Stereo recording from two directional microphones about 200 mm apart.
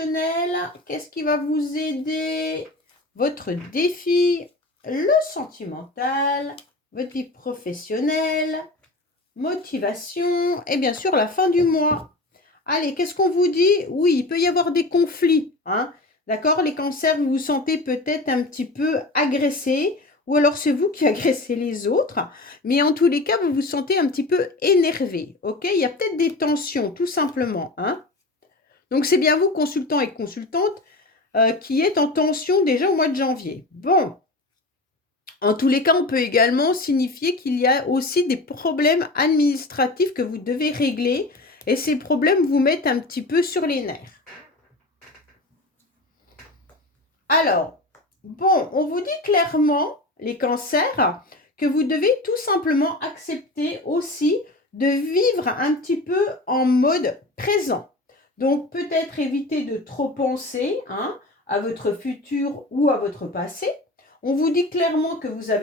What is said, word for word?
Qu'est-ce qui va vous aider? Votre défi, le sentimental, votre vie professionnelle, motivation et bien sûr la fin du mois. Allez, qu'est-ce qu'on vous dit? Oui, il peut y avoir des conflits, hein? D'accord? Les cancers, vous vous sentez peut-être un petit peu agressé, ou alors c'est vous qui agressez les autres, mais en tous les cas, vous vous sentez un petit peu énervé, ok? Il y a peut-être des tensions, tout simplement, hein? Donc, c'est bien vous, consultant et consultante, euh, qui êtes en tension déjà au mois de janvier. Bon, en tous les cas, on peut également signifier qu'il y a aussi des problèmes administratifs que vous devez régler, et ces problèmes vous mettent un petit peu sur les nerfs. Alors, bon, on vous dit clairement, les cancers, que vous devez tout simplement accepter aussi de vivre un petit peu en mode présent. Donc, peut-être éviter de trop penser hein, à votre futur ou à votre passé. On vous dit clairement que vous avez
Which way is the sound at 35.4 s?
45° left (ahead or behind).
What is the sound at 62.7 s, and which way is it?
Speech, 35° left (ahead or behind).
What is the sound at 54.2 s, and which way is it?
A child's voice, 45° left (ahead or behind).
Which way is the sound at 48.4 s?
45° left (ahead or behind).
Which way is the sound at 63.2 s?
50° left (ahead or behind).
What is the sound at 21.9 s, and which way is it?
Speech, 45° left (ahead or behind).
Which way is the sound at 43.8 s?
50° left (ahead or behind).